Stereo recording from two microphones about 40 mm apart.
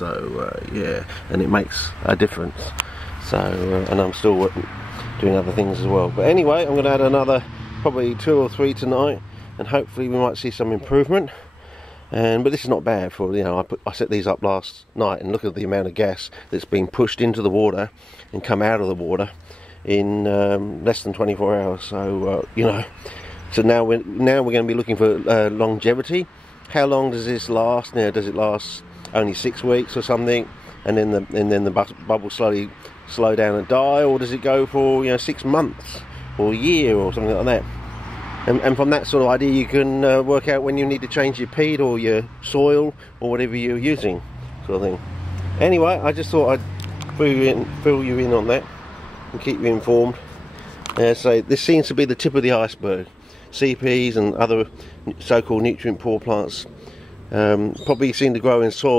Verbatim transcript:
So uh, yeah, and it makes a difference. So uh, and I'm still working, doing other things as well. But anyway, I'm going to add another probably two or three tonight, and hopefully we might see some improvement. And but this is not bad for, you know, I put I set these up last night, and look at the amount of gas that's been pushed into the water and come out of the water in um, less than twenty-four hours. So uh, you know, so now we're now we're going to be looking for uh, longevity. How long does this last? Now, does it last only six weeks or something, and then the and then the bu bubble slowly slow down and die, or does it go for, you know, six months or a year or something like that? And, and from that sort of idea, you can uh, work out when you need to change your peat or your soil or whatever you're using, sort of thing. Anyway, I just thought I'd fill you in, fill you in on that and keep you informed. Uh, so this seems to be the tip of the iceberg. C Ps and other so-called nutrient poor plants um, probably seem to grow in soil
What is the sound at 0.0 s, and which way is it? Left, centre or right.
Speech, centre.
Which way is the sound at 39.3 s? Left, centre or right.
Left.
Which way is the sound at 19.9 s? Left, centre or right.
Left.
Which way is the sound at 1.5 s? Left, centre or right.
Left.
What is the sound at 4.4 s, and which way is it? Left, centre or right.
Speech, centre.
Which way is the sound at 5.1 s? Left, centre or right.
Left.